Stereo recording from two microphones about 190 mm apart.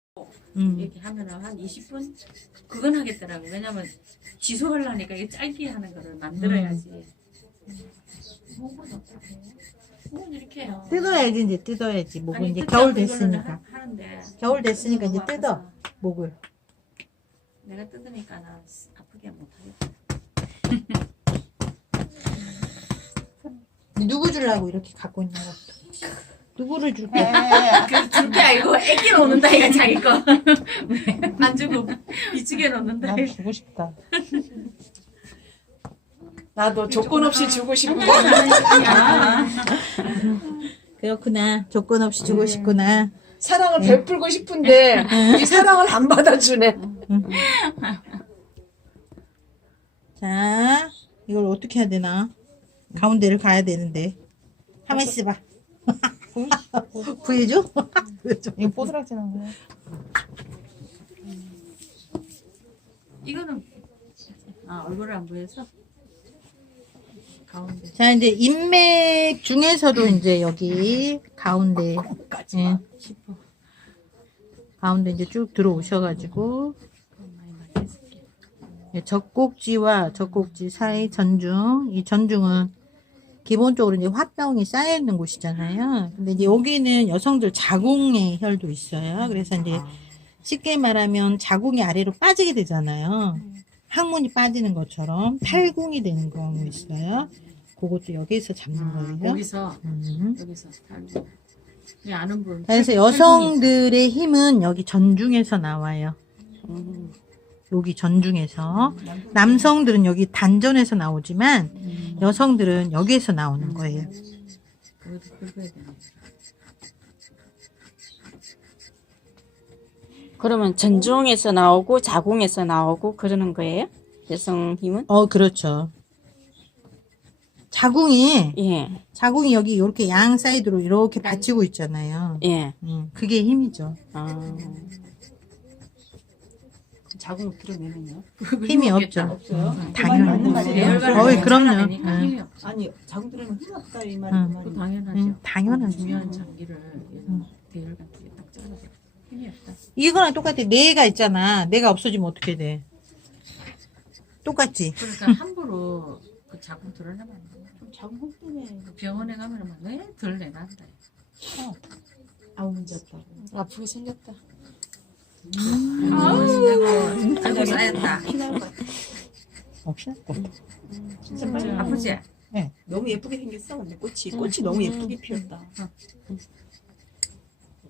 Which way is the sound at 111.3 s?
Centre (ahead or behind).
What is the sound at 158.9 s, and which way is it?
Speech, 60° right (ahead or behind).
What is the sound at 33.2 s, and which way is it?
Speech, 35° right (ahead or behind).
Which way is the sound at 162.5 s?
35° right (ahead or behind).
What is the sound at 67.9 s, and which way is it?
A woman's voice, 40° right (ahead or behind).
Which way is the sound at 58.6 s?
35° right (ahead or behind).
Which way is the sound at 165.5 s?
65° right (ahead or behind).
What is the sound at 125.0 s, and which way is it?
Speech, 25° right (ahead or behind).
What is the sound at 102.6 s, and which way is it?
Speech, 20° right (ahead or behind).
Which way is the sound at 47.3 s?
70° right (ahead or behind).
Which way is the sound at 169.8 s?
40° right (ahead or behind).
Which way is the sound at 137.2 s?
20° left (ahead or behind).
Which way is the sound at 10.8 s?
15° right (ahead or behind).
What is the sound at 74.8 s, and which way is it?
Speech, 20° right (ahead or behind).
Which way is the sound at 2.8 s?
65° right (ahead or behind).